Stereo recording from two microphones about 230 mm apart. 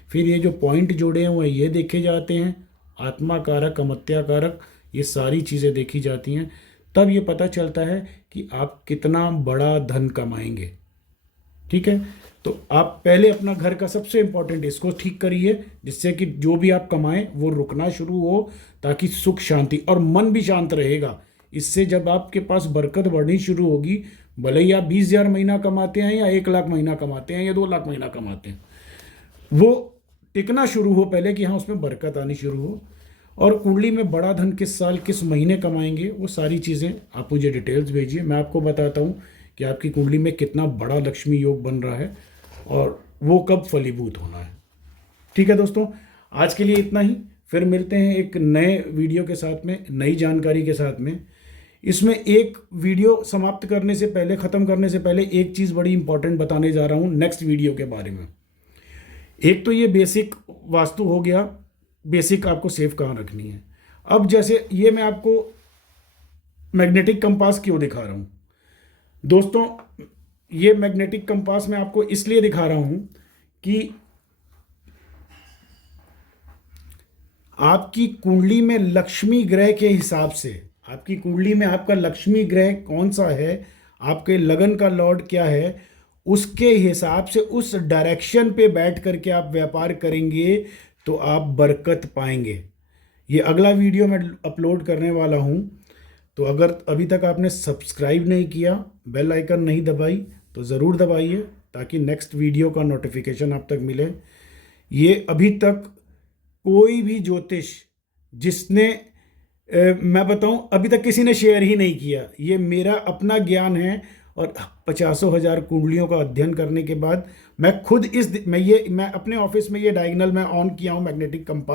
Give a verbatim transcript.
फिर ये जो पॉइंट जोड़े हैं वो ये देखे जाते हैं, आत्मा कारक, अमत्या कारक, ये सारी चीज़ें देखी जाती हैं। तब ये पता चलता है कि आप कितना बड़ा धन कमाएंगे। ठीक है, तो आप पहले अपना घर का सबसे इम्पोर्टेंट इसको ठीक करिए, जिससे कि जो भी आप कमाएं वो रुकना शुरू हो, ताकि सुख शांति और मन भी शांत रहेगा। इससे जब आपके पास बरकत बढ़नी शुरू होगी, भले ही आप बीस हज़ार महीना कमाते हैं या एक लाख महीना कमाते हैं या दो लाख महीना कमाते हैं, वो टिकना शुरू हो पहले कि हाँ उसमें बरकत आनी शुरू हो। और कुंडली में बड़ा धन किस साल किस महीने कमाएंगे, वो सारी चीज़ें आप मुझे डिटेल्स भेजिए, मैं आपको बताता हूँ कि आपकी कुंडली में कितना बड़ा लक्ष्मी योग बन रहा है और वो कब फलीभूत होना है। ठीक है दोस्तों, आज के लिए इतना ही। फिर मिलते हैं एक नए वीडियो के साथ में, नई जानकारी के साथ में। इसमें एक वीडियो समाप्त करने से पहले, ख़त्म करने से पहले एक चीज़ बड़ी इंपॉर्टेंट बताने जा रहा हूँ नेक्स्ट वीडियो के बारे में। एक तो ये बेसिक वास्तु हो गया, बेसिक आपको सेफ कहाँ रखनी है। अब जैसे ये मैं आपको मैग्नेटिक कंपास क्यों दिखा रहा हूँ दोस्तों, ये मैग्नेटिक कंपास मैं आपको इसलिए दिखा रहा हूँ कि आपकी कुंडली में लक्ष्मी ग्रह के हिसाब से, आपकी कुंडली में आपका लक्ष्मी ग्रह कौन सा है, आपके लगन का लॉर्ड क्या है, उसके हिसाब से उस डायरेक्शन पे बैठ करके आप व्यापार करेंगे तो आप बरकत पाएंगे। ये अगला वीडियो मैं अपलोड करने वाला हूँ, तो अगर अभी तक आपने सब्सक्राइब नहीं किया, बेल आइकन नहीं दबाई, तो ज़रूर दबाइए ताकि नेक्स्ट वीडियो का नोटिफिकेशन आप तक मिले। ये अभी तक कोई भी ज्योतिष जिसने ए, मैं बताऊं अभी तक किसी ने शेयर ही नहीं किया। ये मेरा अपना ज्ञान है और पचासों हज़ार कुंडलियों का अध्ययन करने के बाद मैं खुद इस मैं ये मैं अपने ऑफिस में ये डायगोनल में ऑन किया हूँ मैग्नेटिक कंपास।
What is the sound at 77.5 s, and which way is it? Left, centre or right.
Speech, left.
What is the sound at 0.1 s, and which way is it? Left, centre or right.
Speech, left.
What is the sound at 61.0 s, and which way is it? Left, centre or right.
Speech, left.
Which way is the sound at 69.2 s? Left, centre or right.
Left.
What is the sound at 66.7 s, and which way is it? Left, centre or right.
Speech, left.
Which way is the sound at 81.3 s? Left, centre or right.
Left.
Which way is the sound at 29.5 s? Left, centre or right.
Left.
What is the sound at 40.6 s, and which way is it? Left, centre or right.
Speech, left.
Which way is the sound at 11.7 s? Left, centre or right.
Left.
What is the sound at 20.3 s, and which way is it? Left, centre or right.
Speech, left.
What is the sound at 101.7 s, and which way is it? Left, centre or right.
Speech, left.